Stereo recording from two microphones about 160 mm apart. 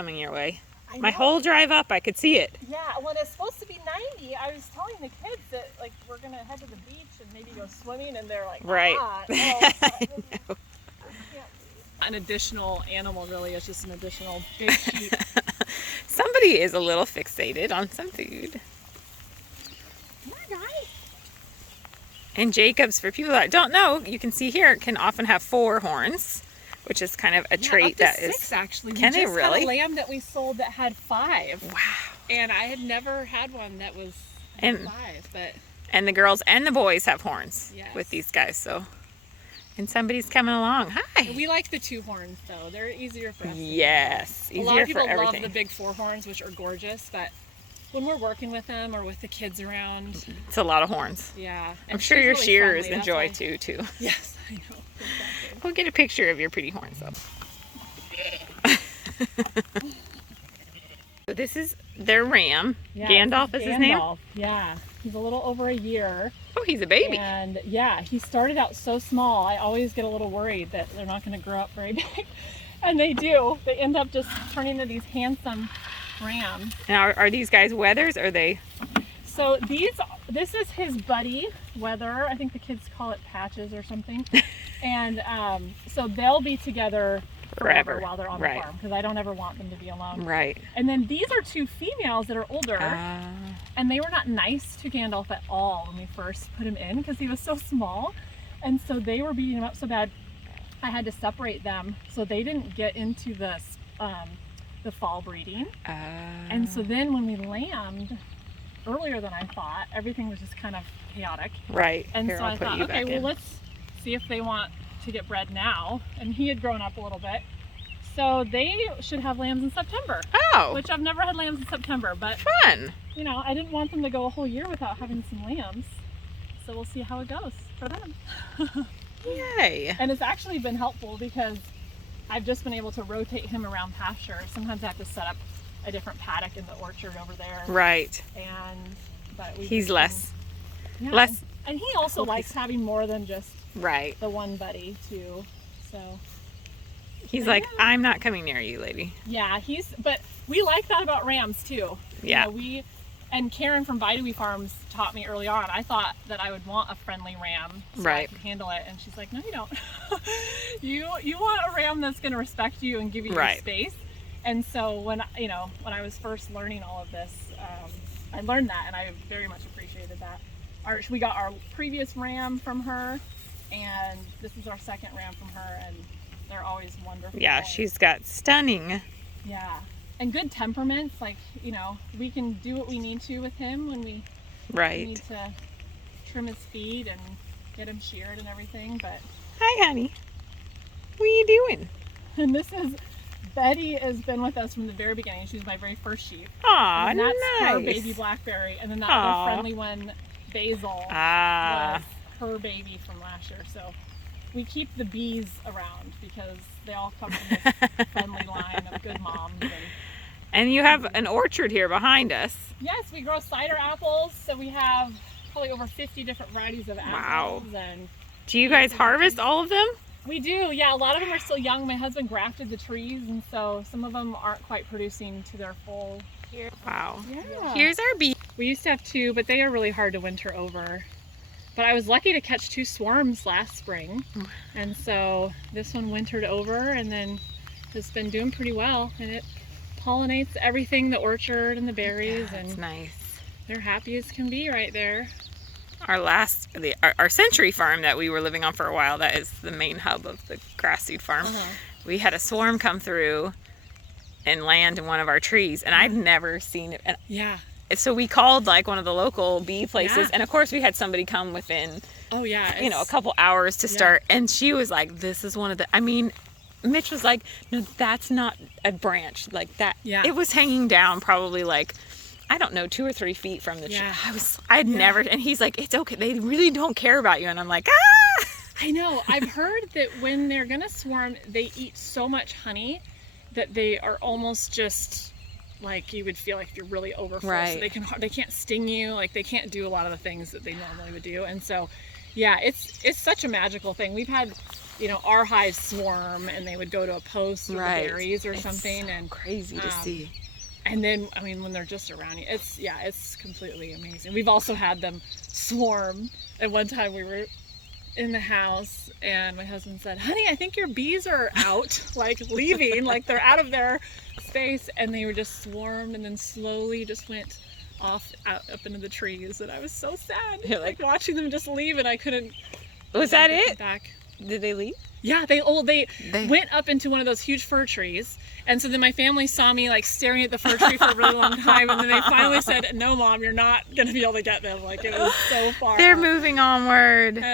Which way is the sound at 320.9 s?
90° right.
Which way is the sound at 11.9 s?
90° right.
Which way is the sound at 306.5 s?
90° right.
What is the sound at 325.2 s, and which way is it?
Speech, 90° right.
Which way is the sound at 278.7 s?
90° right.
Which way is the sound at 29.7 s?
90° right.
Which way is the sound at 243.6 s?
65° right (ahead or behind).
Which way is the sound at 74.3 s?
15° left (ahead or behind).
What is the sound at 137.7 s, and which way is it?
Speech, 10° right (ahead or behind).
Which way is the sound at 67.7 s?
50° left (ahead or behind).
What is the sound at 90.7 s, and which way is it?
A woman's voice, 20° left (ahead or behind).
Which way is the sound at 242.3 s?
10° right (ahead or behind).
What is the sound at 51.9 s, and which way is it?
Speech, 20° right (ahead or behind).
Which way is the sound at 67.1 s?
55° left (ahead or behind).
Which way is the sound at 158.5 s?
10° left (ahead or behind).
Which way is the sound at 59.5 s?
5° right (ahead or behind).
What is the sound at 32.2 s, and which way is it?
Speech, 90° right.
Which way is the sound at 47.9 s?
60° right (ahead or behind).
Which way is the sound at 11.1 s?
10° right (ahead or behind).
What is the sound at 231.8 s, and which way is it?
Speech, 65° right (ahead or behind).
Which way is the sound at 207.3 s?
10° right (ahead or behind).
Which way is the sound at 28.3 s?
90° right.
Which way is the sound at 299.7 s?
85° right.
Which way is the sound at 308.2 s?
90° right.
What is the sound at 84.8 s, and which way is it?
Speech, 20° left (ahead or behind).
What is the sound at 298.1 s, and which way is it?
Speech, 90° right.